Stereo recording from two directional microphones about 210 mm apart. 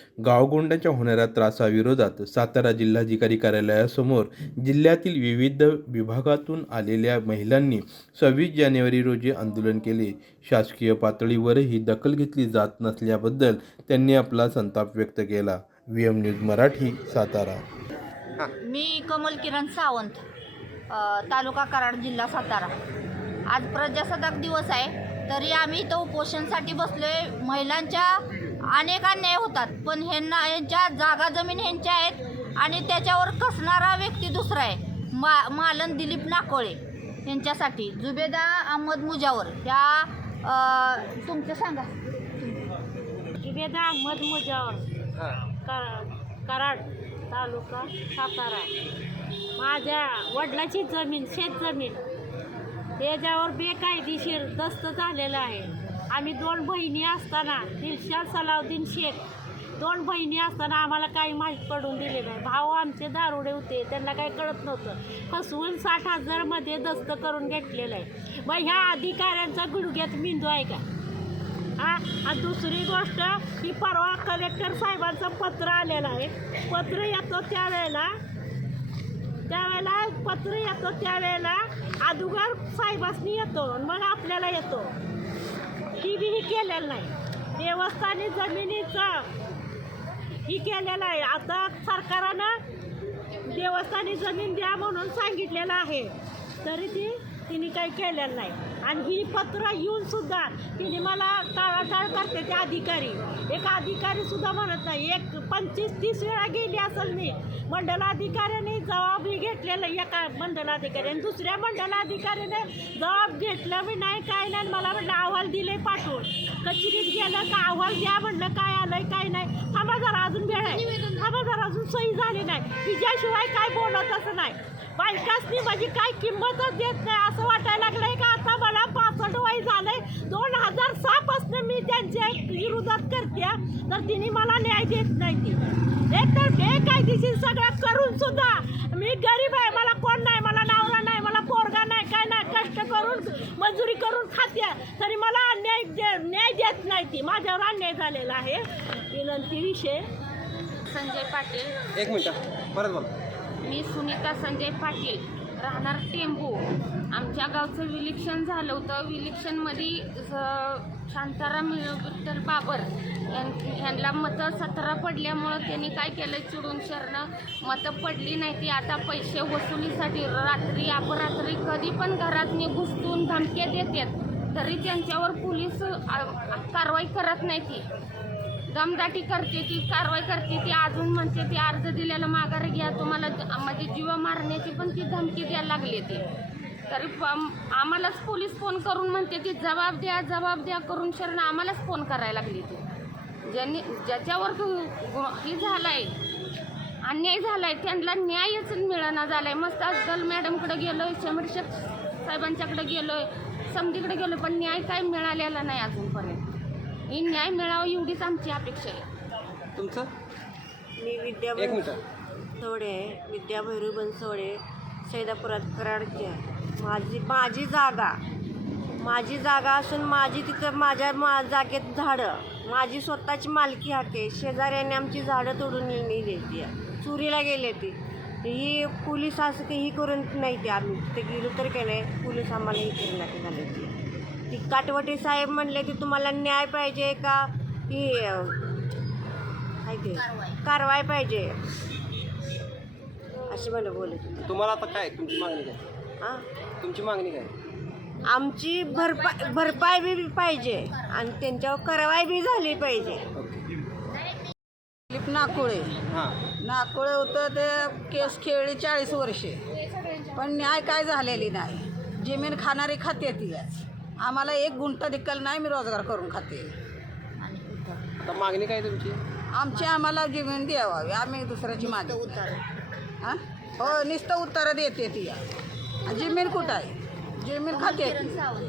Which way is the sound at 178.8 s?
5° left (ahead or behind).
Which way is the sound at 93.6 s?
10° left (ahead or behind).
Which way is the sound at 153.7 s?
5° left (ahead or behind).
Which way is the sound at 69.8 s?
10° left (ahead or behind).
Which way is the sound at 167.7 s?
5° left (ahead or behind).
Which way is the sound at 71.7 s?
5° left (ahead or behind).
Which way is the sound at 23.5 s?
5° left (ahead or behind).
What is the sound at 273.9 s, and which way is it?
A man's voice, 5° left (ahead or behind).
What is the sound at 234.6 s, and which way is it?
A woman's voice, 5° left (ahead or behind).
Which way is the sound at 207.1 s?
5° left (ahead or behind).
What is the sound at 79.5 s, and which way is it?
Speech, 10° left (ahead or behind).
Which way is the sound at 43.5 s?
10° left (ahead or behind).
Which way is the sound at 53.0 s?
10° left (ahead or behind).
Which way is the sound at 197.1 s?
5° left (ahead or behind).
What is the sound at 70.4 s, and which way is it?
Speech, 10° left (ahead or behind).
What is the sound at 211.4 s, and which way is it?
A woman's voice, 5° left (ahead or behind).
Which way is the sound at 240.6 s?
5° left (ahead or behind).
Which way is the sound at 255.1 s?
5° left (ahead or behind).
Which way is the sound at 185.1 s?
5° left (ahead or behind).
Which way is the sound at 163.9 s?
5° left (ahead or behind).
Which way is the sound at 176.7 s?
5° left (ahead or behind).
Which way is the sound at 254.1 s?
55° left (ahead or behind).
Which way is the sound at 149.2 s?
10° left (ahead or behind).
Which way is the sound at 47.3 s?
10° left (ahead or behind).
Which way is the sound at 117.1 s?
10° left (ahead or behind).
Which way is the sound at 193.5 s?
5° left (ahead or behind).